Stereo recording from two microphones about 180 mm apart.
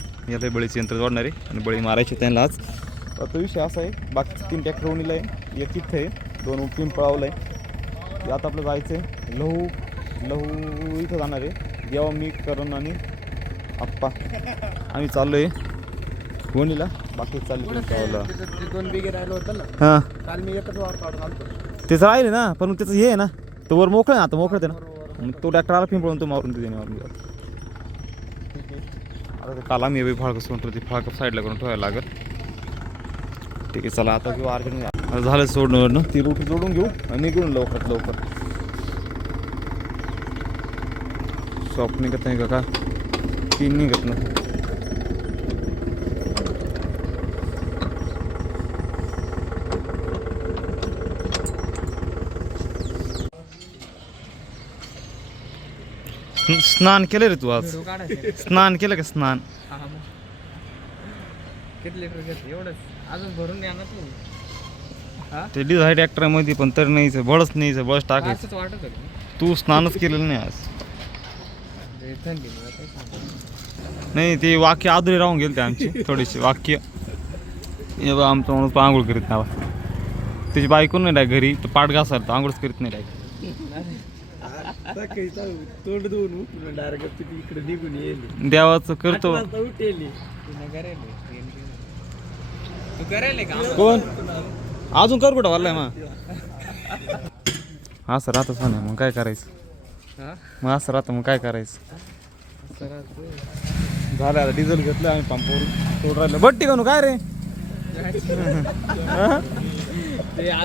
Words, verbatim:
याला बळीचं यंत्र जोडणार आहे आणि बळी मारायची त्यांना आज. आता विषय असा आहे, बाकीचे तीन ट्रॅक्टर ओनीला आहे, एक इथं आहे, दोन पिंपळावला आहे. आता आपलं जायचं आहे लहू लहू इथं जाणार आहे. जेव्हा मी करण आणि आप्पा आम्ही चाललो आहे गोणीला, बाकी चालले दोन बिघे राहिलं होतं ना. हां काल मी एकच वार काढून आलो, त्याचं राहिले ना, पण त्याचं हे आहे ना, तो वर मोकळं आहे, आता मोकळं आहे ना, मग तो ट्रॅक्टर आला पिंपळून तो मारून तिथे मारून गेला. आता ते काल आम्ही फाळकं सोडतो, ती फाळकं साईडला करून ठेवायला लागेल. ठीक आहे चला आता किंवा अर्जंट झालं सोडणं, ती रूट जोडून घेऊ आणि निघून लवकरात लवकर. शॉप निघत नाही का का तीन निघत ना. स्नान केलं रे तू आज? स्नान केलं का स्नान? किती लिटर घेतलं एवढंच? अजून भरून या ना तू. ते डिझाईन ट्रॅक्टर मध्ये पण तर नाहीच, बळच नाहीच, बळच टाकायचं वाटत. तू स्नानच केलेलं नाही आज. नाही ते वाक्य आधुरी राहून गेले ते आमचे थोडेसे वाक्य. हे बघ आमचा माणूस आंघोळ करीत नाही, त्याची बायको नाही डाय घरी, तर पाठ घासाल तर आंघोळच करीत नाही डाय. देवाचं करतो कोण अजून कर कुठं वाढलाय मग असं राहतच ना, मग काय करायचं, मग असं राहतं मग काय करायचं. झालं आता डिझेल घेतलं आम्ही पंपावर सोड राहिलं. बट्टी कानू काय रे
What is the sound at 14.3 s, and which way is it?
Speech, 40° left (ahead or behind).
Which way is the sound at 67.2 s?
5° left (ahead or behind).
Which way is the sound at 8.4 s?
20° left (ahead or behind).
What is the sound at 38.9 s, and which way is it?
Vehicle, 25° right (ahead or behind).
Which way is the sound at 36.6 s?
60° left (ahead or behind).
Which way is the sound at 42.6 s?
50° right (ahead or behind).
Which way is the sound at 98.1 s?
Centre (ahead or behind).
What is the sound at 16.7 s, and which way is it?
Speech, 20° left (ahead or behind).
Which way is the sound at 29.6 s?
10° left (ahead or behind).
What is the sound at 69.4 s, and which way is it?
Speech, centre (ahead or behind).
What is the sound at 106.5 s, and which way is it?
Speech, 10° right (ahead or behind).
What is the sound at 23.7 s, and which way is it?
Speech, 35° right (ahead or behind).